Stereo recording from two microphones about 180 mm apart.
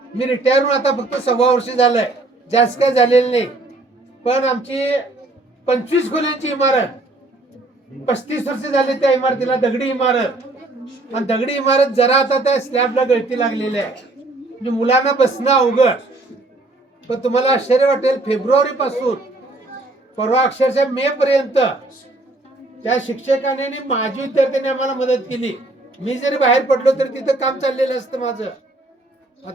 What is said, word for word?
मी retire होऊन आता फक्त सव्वा वर्ष झालंय, जास्त काय झालेलं नाही. पण आमची पंचवीस खोल्यांची इमारत पस्तीस वर्ष झाले त्या इमारतीला, दगडी इमारत, आणि दगडी इमारत जरा आता त्या स्लॅबला गळती लागलेली आहे, म्हणजे मुलांना बसणं अवघड. पण तुम्हाला आश्चर्य वाटेल, फेब्रुवारी पासून परवा अक्षरशः मे पर्यंत त्या शिक्षकाने आणि माझी विद्यार्थ्यांनी आम्हाला मदत केली. मी जरी बाहेर पडलो तरी तिथं काम चाललेलं असतं माझं.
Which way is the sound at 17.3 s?
35° left (ahead or behind).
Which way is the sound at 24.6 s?
40° left (ahead or behind).